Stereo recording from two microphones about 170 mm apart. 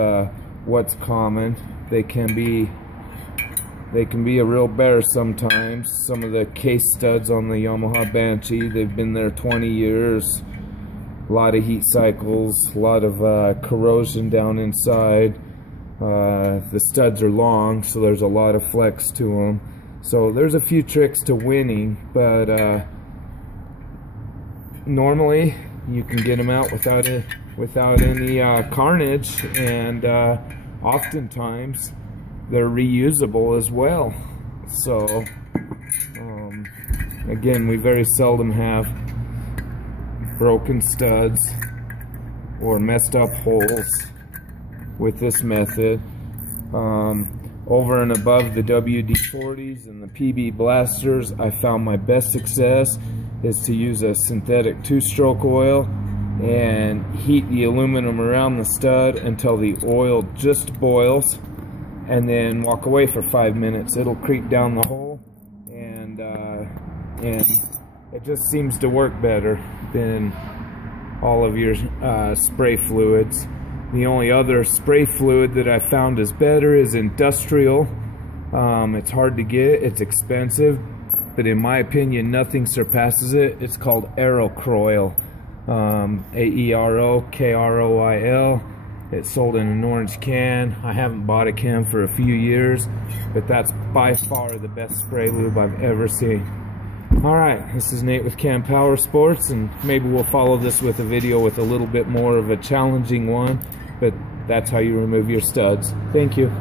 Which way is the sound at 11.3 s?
45° left (ahead or behind).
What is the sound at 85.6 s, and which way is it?
Speech, 55° left (ahead or behind).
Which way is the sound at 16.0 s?
55° left (ahead or behind).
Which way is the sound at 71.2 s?
55° left (ahead or behind).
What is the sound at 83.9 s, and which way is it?
Speech, 35° left (ahead or behind).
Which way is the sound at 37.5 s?
50° left (ahead or behind).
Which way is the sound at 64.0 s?
40° left (ahead or behind).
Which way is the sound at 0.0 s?
45° left (ahead or behind).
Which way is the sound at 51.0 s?
35° left (ahead or behind).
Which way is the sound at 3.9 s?
45° left (ahead or behind).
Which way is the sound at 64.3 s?
50° left (ahead or behind).